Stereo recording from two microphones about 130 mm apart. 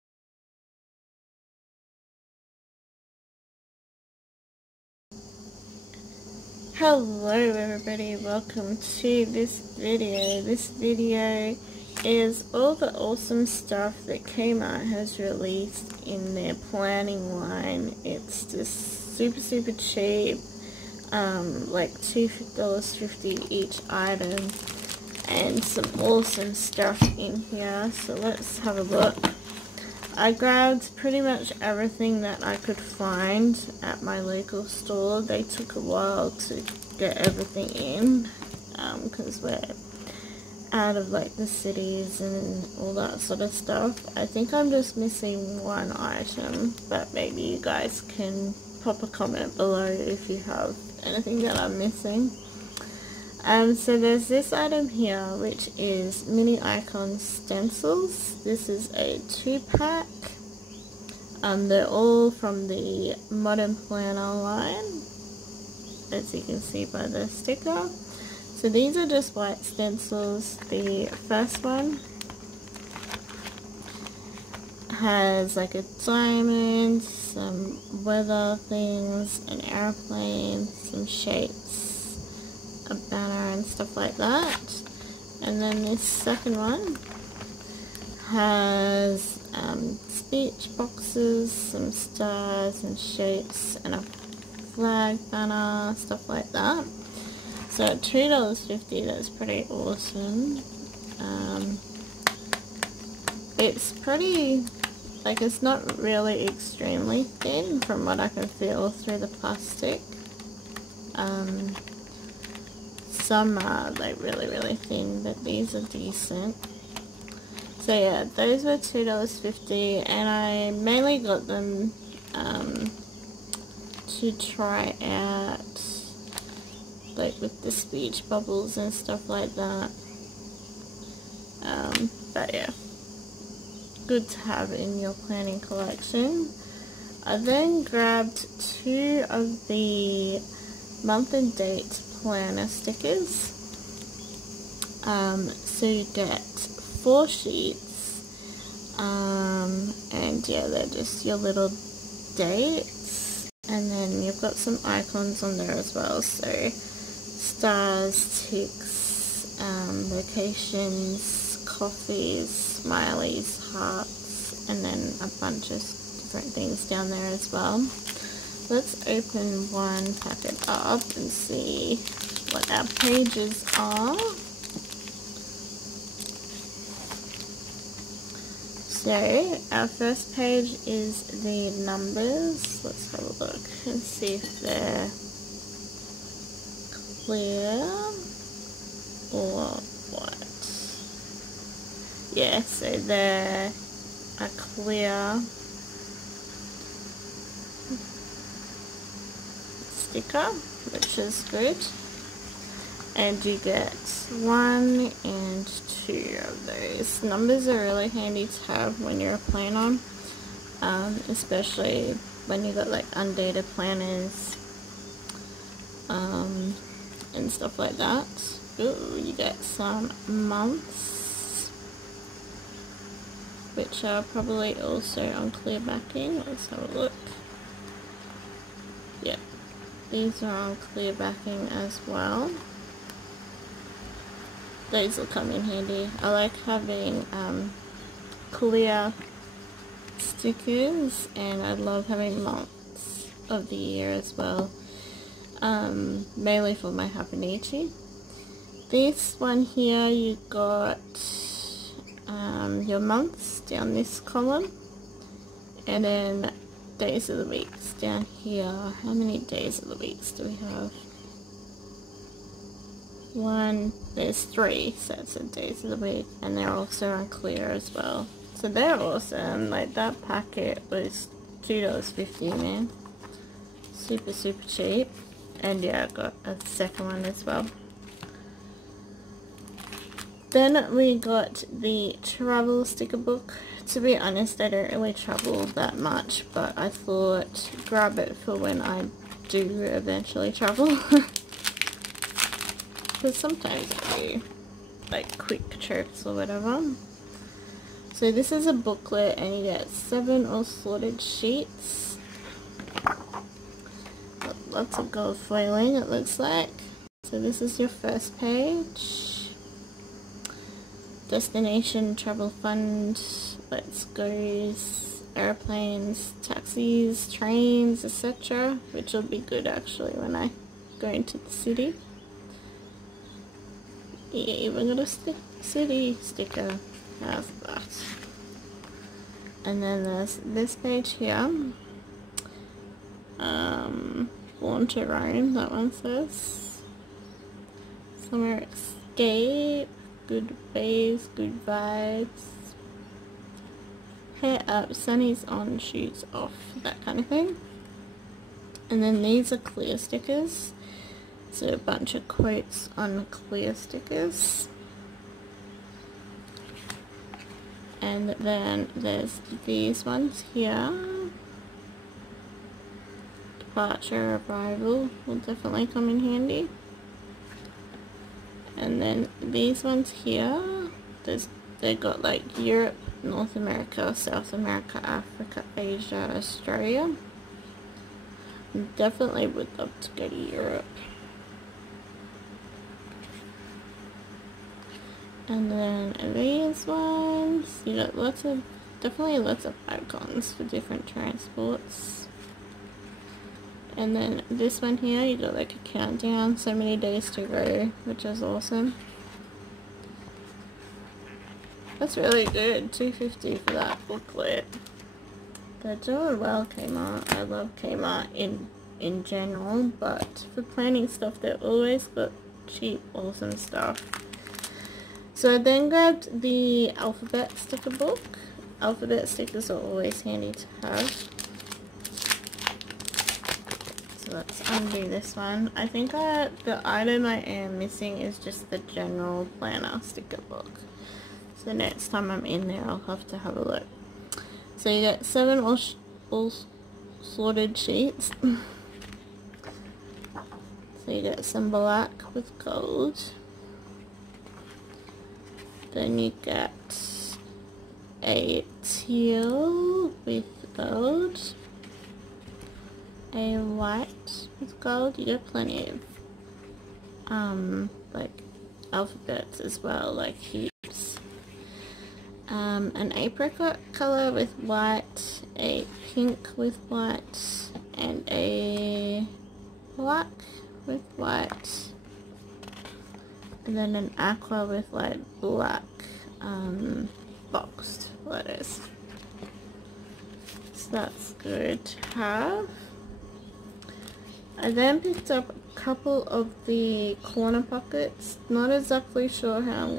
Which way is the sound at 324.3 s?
40° right (ahead or behind).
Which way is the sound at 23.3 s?
25° right (ahead or behind).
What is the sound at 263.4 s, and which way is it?
A woman's voice, 45° right (ahead or behind).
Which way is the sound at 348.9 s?
35° right (ahead or behind).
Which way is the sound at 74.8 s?
25° right (ahead or behind).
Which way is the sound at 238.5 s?
20° right (ahead or behind).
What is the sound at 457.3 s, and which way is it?
A woman's voice, 35° right (ahead or behind).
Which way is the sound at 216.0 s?
40° right (ahead or behind).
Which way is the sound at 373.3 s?
40° right (ahead or behind).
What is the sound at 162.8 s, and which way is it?
Speech, 30° right (ahead or behind).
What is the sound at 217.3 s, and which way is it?
Speech, 40° right (ahead or behind).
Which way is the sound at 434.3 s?
35° right (ahead or behind).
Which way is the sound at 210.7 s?
30° right (ahead or behind).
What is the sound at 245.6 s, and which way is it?
Speech, 40° right (ahead or behind).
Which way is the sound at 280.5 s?
25° right (ahead or behind).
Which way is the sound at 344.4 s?
40° right (ahead or behind).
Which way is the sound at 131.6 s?
35° right (ahead or behind).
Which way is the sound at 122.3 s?
35° right (ahead or behind).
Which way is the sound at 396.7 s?
35° right (ahead or behind).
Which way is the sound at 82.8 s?
30° right (ahead or behind).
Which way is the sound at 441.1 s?
30° right (ahead or behind).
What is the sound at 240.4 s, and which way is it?
Speech, 40° right (ahead or behind).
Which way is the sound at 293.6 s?
40° right (ahead or behind).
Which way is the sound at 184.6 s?
20° right (ahead or behind).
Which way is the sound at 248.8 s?
30° right (ahead or behind).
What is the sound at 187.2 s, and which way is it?
Speech, 30° right (ahead or behind).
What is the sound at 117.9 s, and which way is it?
A woman's voice, 35° right (ahead or behind).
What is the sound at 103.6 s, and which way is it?
Speech, 30° right (ahead or behind).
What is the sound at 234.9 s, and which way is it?
Speech, 35° right (ahead or behind).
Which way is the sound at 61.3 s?
30° right (ahead or behind).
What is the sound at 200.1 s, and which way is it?
Speech, 5° right (ahead or behind).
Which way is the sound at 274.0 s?
30° right (ahead or behind).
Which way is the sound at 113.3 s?
30° right (ahead or behind).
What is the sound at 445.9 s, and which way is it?
Speech, 35° right (ahead or behind).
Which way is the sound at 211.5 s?
40° right (ahead or behind).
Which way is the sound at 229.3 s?
35° right (ahead or behind).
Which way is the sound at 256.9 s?
35° right (ahead or behind).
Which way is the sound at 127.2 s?
40° right (ahead or behind).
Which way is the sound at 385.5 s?
40° right (ahead or behind).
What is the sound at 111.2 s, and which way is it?
Speech, 35° right (ahead or behind).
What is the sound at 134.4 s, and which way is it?
Speech, 20° right (ahead or behind).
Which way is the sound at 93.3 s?
35° right (ahead or behind).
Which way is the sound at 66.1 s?
15° right (ahead or behind).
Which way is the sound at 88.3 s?
30° right (ahead or behind).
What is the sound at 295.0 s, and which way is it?
Speech, 5° right (ahead or behind).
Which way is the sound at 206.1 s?
20° right (ahead or behind).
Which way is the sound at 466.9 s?
30° right (ahead or behind).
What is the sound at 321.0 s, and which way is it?
Speech, 40° right (ahead or behind).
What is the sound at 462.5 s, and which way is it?
A woman's voice, 35° right (ahead or behind).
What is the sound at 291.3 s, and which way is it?
Crumpling, centre (ahead or behind).